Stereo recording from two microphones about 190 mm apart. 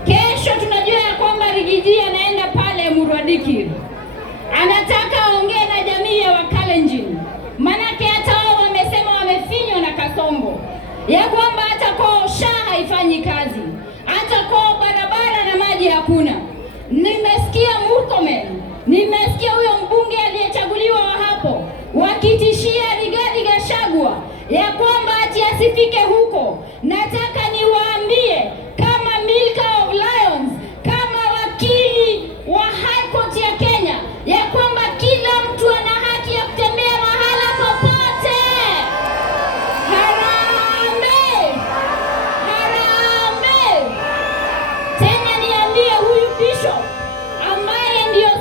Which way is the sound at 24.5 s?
35° left (ahead or behind).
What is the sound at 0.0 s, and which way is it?
Music, 35° left (ahead or behind).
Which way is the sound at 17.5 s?
35° left (ahead or behind).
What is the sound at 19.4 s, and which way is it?
Singing, 35° left (ahead or behind).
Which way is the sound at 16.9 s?
35° left (ahead or behind).